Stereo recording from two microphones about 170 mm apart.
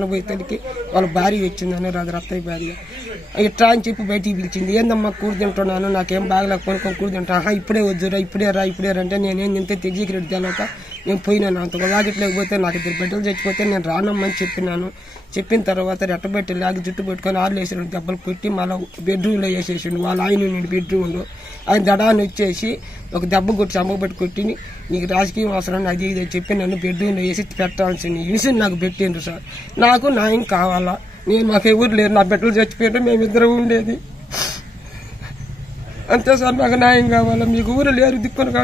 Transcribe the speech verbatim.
పోయేసరికి వాళ్ళ భార్య వచ్చింది అనురాధ రత్తయ్య భార్య ఇట్లా అని చెప్పి బయటికి పిలిచింది. ఏందమ్మా కూర తింటున్నాను, నాకేం బాగలేక కొనుక్కొని కూర తింటా, ఆహా ఇప్పుడే వద్దురా ఇప్పుడే రా ఇప్పుడే రా అంటే నేనేం తింటే తెజీకి రెడ్డి తెలక నేను పోయినాను. అంత లాగిట్లేకపోతే నాకు ఇద్దరు బిడ్డలు చచ్చిపోతే నేను రానమ్మని చెప్పినాను. చెప్పిన తర్వాత రెట్టబెట్టి లాగి జుట్టు పెట్టుకొని ఆరు వేసిన దెబ్బలు పెట్టి మళ్ళీ బెడ్రూమ్లో వేసేసిండు. వాళ్ళ ఆయన నేను బెడ్రూమ్లో ఆయన దడాన్ని వచ్చేసి ఒక దెబ్బ కొట్టి చంపబెట్టి కొట్టి నీకు రాజకీయం అవసరం అది ఇది చెప్పి నన్ను బెడ్రూమ్లో వేసి పెట్టాల్సింది విషయం నాకు పెట్టిండ్రు సార్. నాకు న్యాయం కావాలా, నేను మాకు ఎవరు లేరు, నా బిడ్డలు చచ్చిపోయారు, మేమిద్దరం ఉండేది అంతే సార్. నాకు న్యాయం కావాలా, మీకు ఊరు లేరు దిక్కున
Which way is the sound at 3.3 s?
5° right (ahead or behind).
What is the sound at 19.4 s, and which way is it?
Speech, 10° right (ahead or behind).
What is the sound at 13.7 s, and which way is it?
Speech, centre (ahead or behind).